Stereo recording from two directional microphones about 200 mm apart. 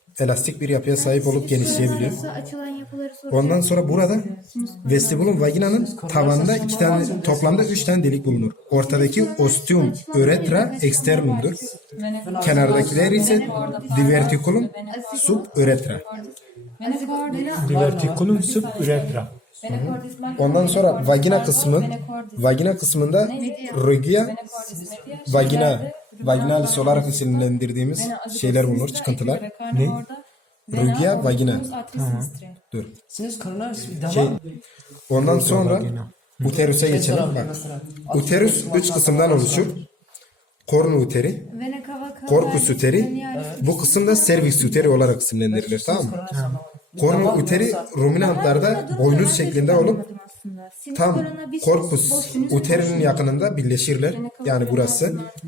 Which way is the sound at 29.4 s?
60° left (ahead or behind).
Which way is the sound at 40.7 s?
55° left (ahead or behind).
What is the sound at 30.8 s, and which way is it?
Speech, 25° left (ahead or behind).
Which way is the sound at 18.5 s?
5° right (ahead or behind).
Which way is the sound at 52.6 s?
55° left (ahead or behind).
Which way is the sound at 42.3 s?
55° left (ahead or behind).